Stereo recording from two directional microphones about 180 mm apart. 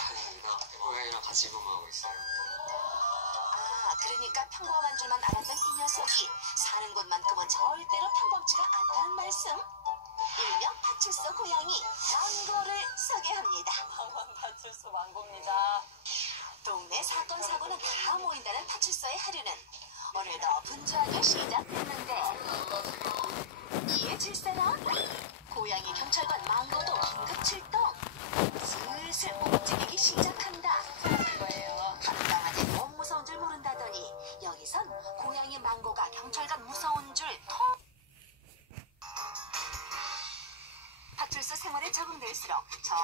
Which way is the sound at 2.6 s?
45° right (ahead or behind).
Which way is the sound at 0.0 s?
35° right (ahead or behind).